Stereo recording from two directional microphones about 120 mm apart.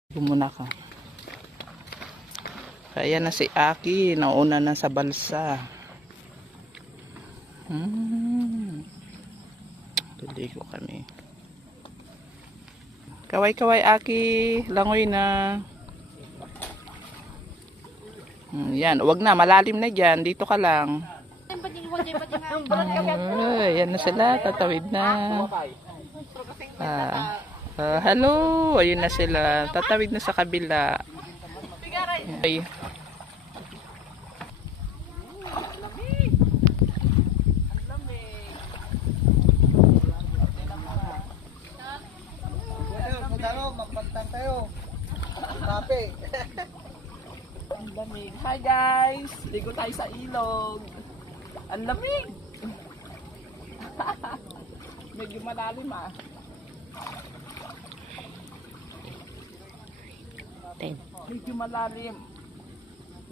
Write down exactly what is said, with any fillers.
Muna ka. Kaya na si Aki, nauna na sa balsa. Hmm. Tuligo kami. Kaway-kaway Aki, langoy na. Hmm, yan, wag na, malalim na dyan. Dito ka lang. Hmm, yan na sila, tatawid na. Ah. Uh, hello, ayun na sila, tatawid na sa kabila. Okay. Ang lamig. Hi guys, ligo tayo sa ilog. Ang lamig. Medyo malalim ah. Medyo malalim.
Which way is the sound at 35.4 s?
30° left (ahead or behind).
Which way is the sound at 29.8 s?
5° right (ahead or behind).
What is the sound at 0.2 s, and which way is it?
Speech, 30° right (ahead or behind).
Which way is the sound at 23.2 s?
40° right (ahead or behind).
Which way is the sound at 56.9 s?
25° left (ahead or behind).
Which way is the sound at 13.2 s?
25° right (ahead or behind).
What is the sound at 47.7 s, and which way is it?
Speech, 25° left (ahead or behind).